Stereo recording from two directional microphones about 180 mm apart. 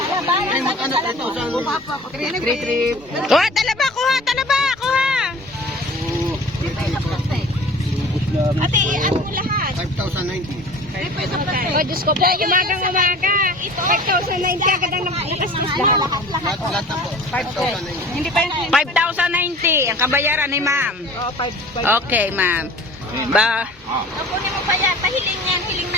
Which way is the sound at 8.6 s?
45° right (ahead or behind).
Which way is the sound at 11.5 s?
55° right (ahead or behind).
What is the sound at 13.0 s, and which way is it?
Vehicle, 50° right (ahead or behind).